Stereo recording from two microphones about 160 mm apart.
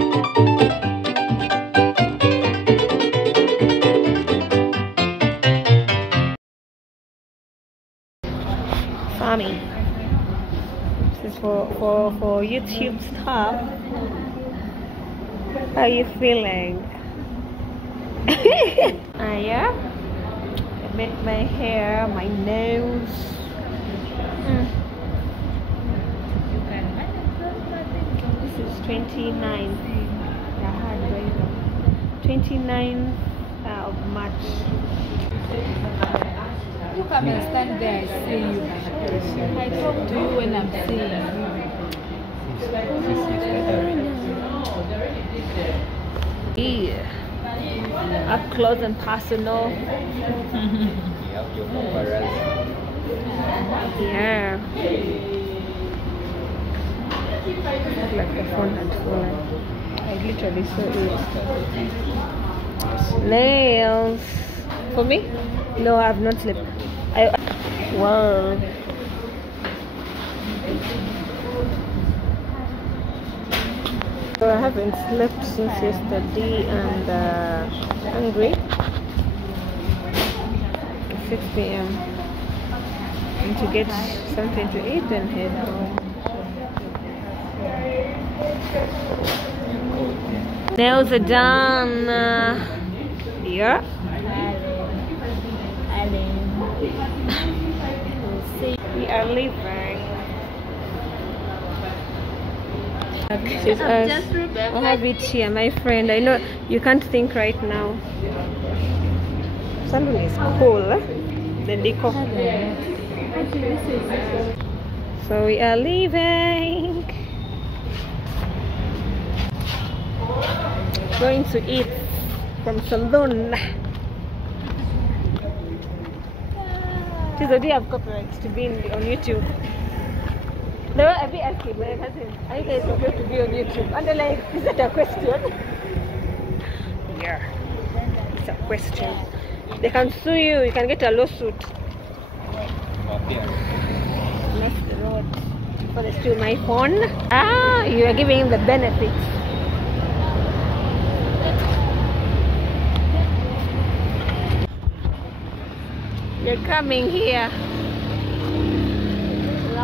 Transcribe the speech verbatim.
Fami. This is for, for, for YouTube stuff. How are you feeling? uh, yeah. I made my hair, my nose. Mm. This is twenty-ninth. twenty-ninth uh, of March. You come and stand there, I see you. I talk to you when I'm seeing you. Yeah. Up close and personal. Yeah. Like the phone had fallen. I literally saw it. Nails. For me? No, I have not slept. I wow. So I haven't slept since yesterday and uh, hungry. six p m and to get something to eat and head home. Nails are done. Uh, yeah. We are leaving. She's us. I'll have it here, my friend. I know you can't think right now. Salon is cool. The decor. So we are leaving. Going to eat from salon. She's already have copyrights to be in, on YouTube. No, I've been asking my cousin, are you guys okay to be on YouTube? And they're like, is that a question? Yeah, it's a question. They can sue you, you can get a lawsuit. That's the road. So they steal my phone. Ah, you are giving him the benefits. You're coming here.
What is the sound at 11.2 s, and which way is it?
Speech, 5° left (ahead or behind).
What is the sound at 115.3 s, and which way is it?
Female singing, 10° left (ahead or behind).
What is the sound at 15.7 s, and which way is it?
Speech, 15° left (ahead or behind).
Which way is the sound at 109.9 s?
25° left (ahead or behind).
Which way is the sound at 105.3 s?
5° left (ahead or behind).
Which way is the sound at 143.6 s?
75° left (ahead or behind).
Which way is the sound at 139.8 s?
5° left (ahead or behind).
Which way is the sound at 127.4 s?
10° right (ahead or behind).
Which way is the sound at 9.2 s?
5° left (ahead or behind).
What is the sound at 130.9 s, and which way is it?
A woman's voice, 10° right (ahead or behind).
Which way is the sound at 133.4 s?
Centre (ahead or behind).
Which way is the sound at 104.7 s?
25° left (ahead or behind).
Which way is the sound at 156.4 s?
15° left (ahead or behind).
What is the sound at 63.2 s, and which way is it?
Speech, 15° left (ahead or behind).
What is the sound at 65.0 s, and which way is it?
Speech, 30° left (ahead or behind).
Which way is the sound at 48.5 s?
10° right (ahead or behind).